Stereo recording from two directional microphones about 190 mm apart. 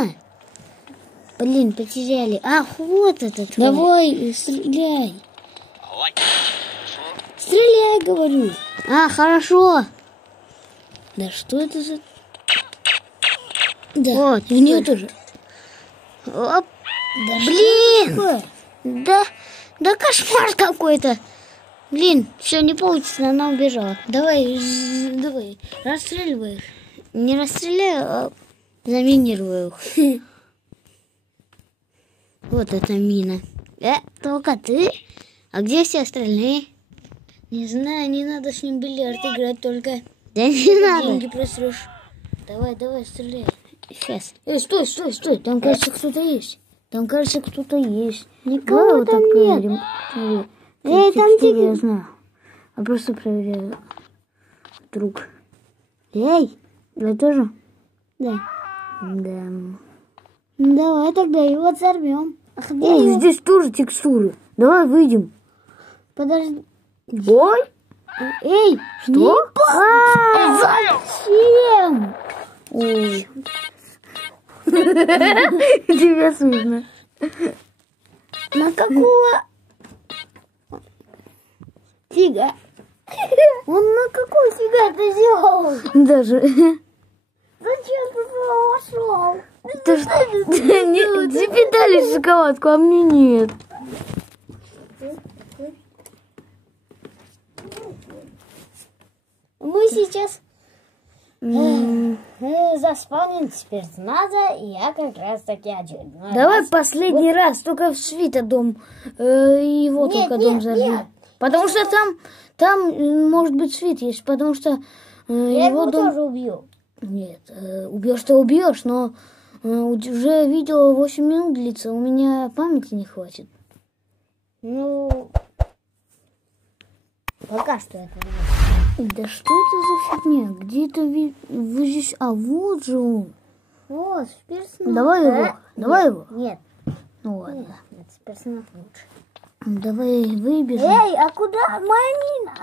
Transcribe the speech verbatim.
Блин, потеряли. Ах, вот это твой. Давай, стреляй. Стреляй, говорю. А, хорошо. Да что это за... Да, вот, в нее тоже. Оп. Да блин. Да, да кошмар какой-то. Блин, все не получится, она убежала. Давай, давай, расстреливай. Не расстреляю, а заминирую их. Вот эта мина. Э, только ты? А где все остальные? Не знаю, не надо с ним в бильярд играть только. Да не надо. Деньги просрешь. Давай, давай, стреляй. Сейчас. Эй, стой, стой, стой. Там, кажется, кто-то есть. Там, кажется, кто-то есть. Никого там нет. Эй, там где? Я знаю. А просто проверяю. Вдруг. Эй, вы тоже? Да. Да. Давай тогда его взорвем. Эй, его? Здесь тоже текстуры. Давай выйдем. Подожди. Ой. Эй, что? А, зачем? Ой. Тебе смешно. На какого фига? Он на какого фига это сделал? Даже. Зачем ты туда вошел? Ты что? Тебе дали шоколадку, а мне нет. Мы сейчас mm. э, заспавним спецназа, и я как раз таки очередной Давай раз... последний вот. раз, только в Свита дом, э, его нет, только нет, дом взорвем. Потому что там, там может быть Свит есть, потому что э, я его, его дом... тоже убью. Нет, э, убьешь-то убьешь, но э, уже видео восемь минут длится, у меня памяти не хватит. Ну, пока что это не... Да что это за фигня? Где это ви... вы здесь? А, вот же он. Вот, спиртсман. Давай его. А? Давай нет, его. Нет. Ну ладно. Нет, спиртсман лучше. Давай выбежим. Эй, а куда моя мина?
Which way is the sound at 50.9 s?
35° right (ahead or behind).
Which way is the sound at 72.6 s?
20° right (ahead or behind).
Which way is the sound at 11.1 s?
35° left (ahead or behind).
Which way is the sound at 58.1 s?
35° right (ahead or behind).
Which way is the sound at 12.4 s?
55° left (ahead or behind).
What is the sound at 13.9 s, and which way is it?
Speech, 45° left (ahead or behind).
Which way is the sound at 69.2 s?
25° right (ahead or behind).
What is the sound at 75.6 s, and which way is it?
Speech, centre (ahead or behind).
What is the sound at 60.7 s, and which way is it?
Speech, 35° right (ahead or behind).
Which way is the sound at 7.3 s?
35° left (ahead or behind).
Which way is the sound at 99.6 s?
25° right (ahead or behind).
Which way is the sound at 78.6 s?
40° right (ahead or behind).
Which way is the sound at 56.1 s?
35° right (ahead or behind).